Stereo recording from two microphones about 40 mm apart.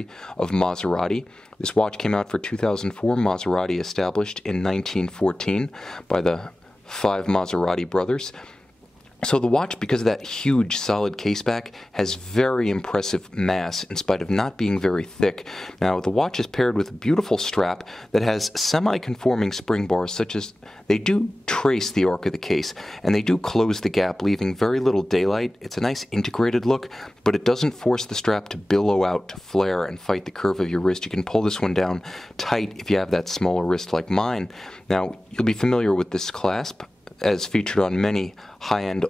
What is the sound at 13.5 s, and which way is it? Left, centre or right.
Speech, centre.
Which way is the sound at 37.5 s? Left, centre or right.
Centre.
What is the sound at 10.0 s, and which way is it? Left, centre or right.
Speech, centre.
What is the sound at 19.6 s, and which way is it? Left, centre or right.
Speech, centre.